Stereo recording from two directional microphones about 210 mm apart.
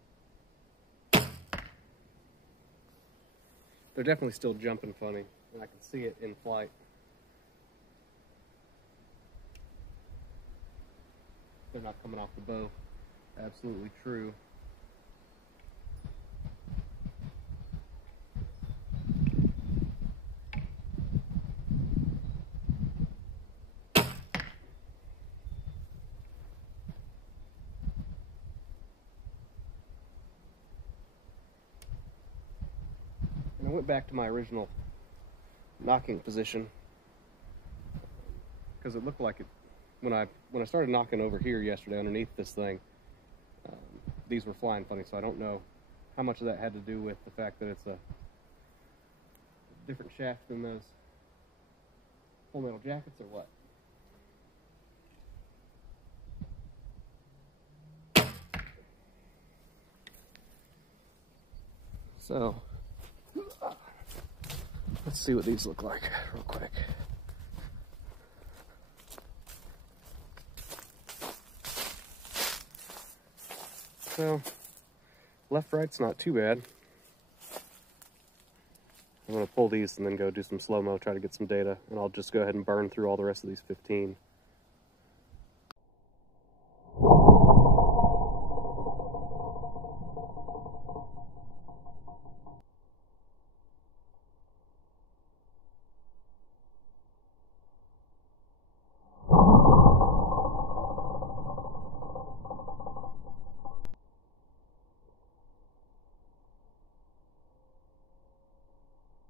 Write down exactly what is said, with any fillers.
They're definitely still jumping funny. I can see it in flight. They're not coming off the bow. Absolutely true. And I went back to my original knocking position because it looked like it when I when I started knocking over here yesterday underneath this thing. Um, these were flying funny, so I don't know how much of that had to do with the fact that it's a different shaft than those Full Metal Jackets or what. So let's see what these look like real quick. So left right's not too bad. I'm going to pull these and then go do some slow-mo, try to get some data, and I'll just go ahead and burn through all the rest of these fifteen.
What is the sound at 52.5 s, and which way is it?
Speech, 35° right (ahead or behind).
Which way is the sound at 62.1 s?
25° right (ahead or behind).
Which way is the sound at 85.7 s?
25° left (ahead or behind).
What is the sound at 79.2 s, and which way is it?
Speech, 5° right (ahead or behind).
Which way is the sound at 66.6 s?
20° right (ahead or behind).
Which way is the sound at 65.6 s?
20° right (ahead or behind).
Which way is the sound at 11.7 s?
30° right (ahead or behind).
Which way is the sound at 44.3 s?
45° right (ahead or behind).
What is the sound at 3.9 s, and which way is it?
Speech, 55° right (ahead or behind).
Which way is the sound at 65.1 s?
20° right (ahead or behind).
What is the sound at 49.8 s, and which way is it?
Speech, 45° right (ahead or behind).